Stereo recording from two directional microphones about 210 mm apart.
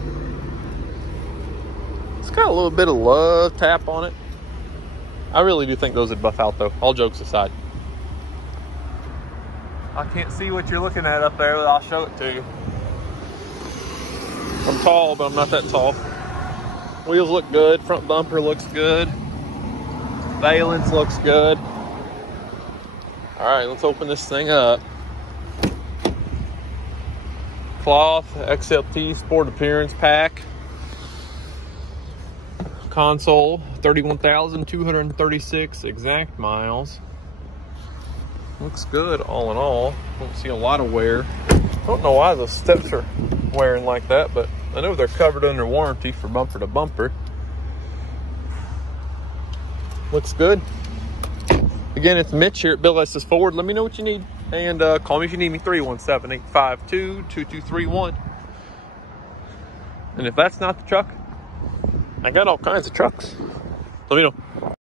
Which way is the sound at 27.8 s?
5° right (ahead or behind).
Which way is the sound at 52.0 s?
20° right (ahead or behind).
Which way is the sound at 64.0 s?
35° right (ahead or behind).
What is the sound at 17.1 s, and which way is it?
Speech, 30° right (ahead or behind).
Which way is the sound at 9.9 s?
10° left (ahead or behind).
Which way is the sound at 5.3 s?
25° right (ahead or behind).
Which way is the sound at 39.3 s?
Centre (ahead or behind).